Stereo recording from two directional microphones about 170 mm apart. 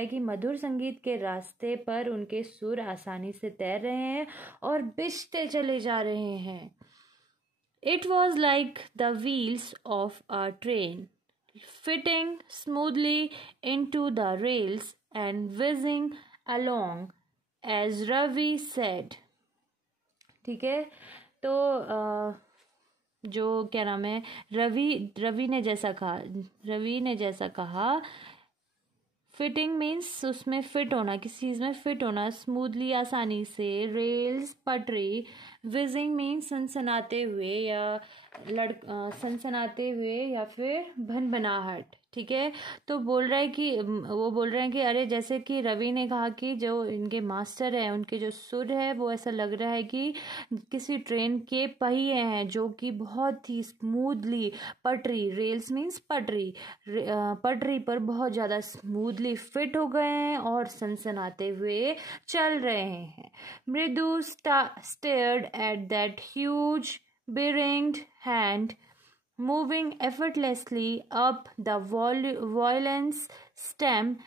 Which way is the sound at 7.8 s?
30° right (ahead or behind).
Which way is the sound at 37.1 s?
35° right (ahead or behind).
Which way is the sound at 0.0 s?
15° right (ahead or behind).